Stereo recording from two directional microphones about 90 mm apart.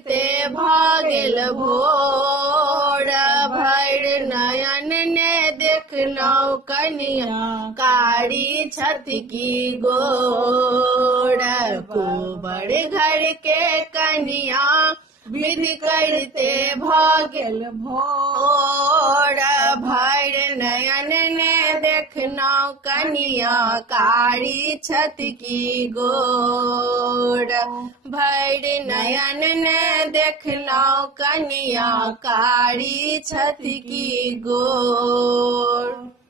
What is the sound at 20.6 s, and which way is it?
Child singing, 25° right (ahead or behind).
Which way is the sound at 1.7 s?
20° right (ahead or behind).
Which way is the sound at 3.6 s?
20° right (ahead or behind).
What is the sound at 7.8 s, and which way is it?
Child singing, 25° right (ahead or behind).